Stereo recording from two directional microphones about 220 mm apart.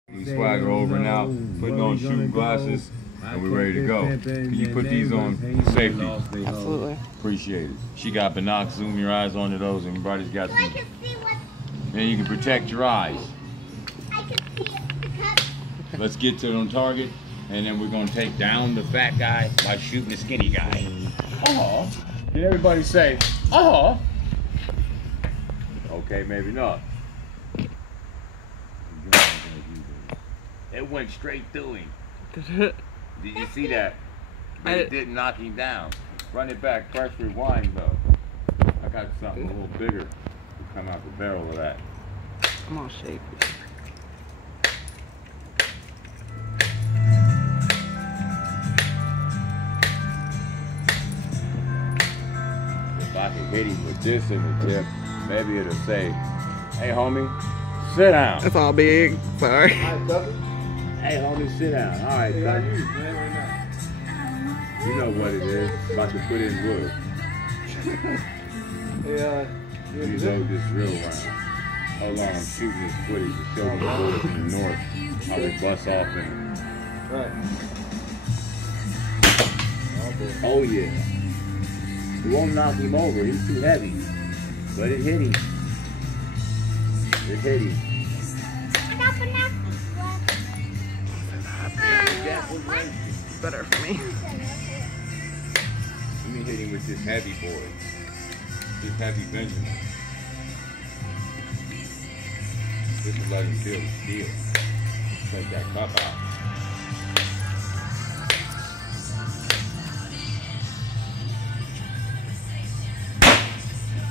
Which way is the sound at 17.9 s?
45° left (ahead or behind).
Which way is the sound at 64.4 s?
45° left (ahead or behind).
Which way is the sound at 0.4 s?
20° left (ahead or behind).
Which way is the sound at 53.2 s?
30° left (ahead or behind).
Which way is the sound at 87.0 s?
50° left (ahead or behind).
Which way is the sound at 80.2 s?
45° left (ahead or behind).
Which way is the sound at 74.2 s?
45° left (ahead or behind).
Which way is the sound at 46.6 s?
50° left (ahead or behind).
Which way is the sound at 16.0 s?
35° left (ahead or behind).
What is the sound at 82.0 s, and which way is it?
Speech, 45° left (ahead or behind).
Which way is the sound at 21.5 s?
50° left (ahead or behind).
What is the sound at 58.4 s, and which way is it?
Speech, 45° left (ahead or behind).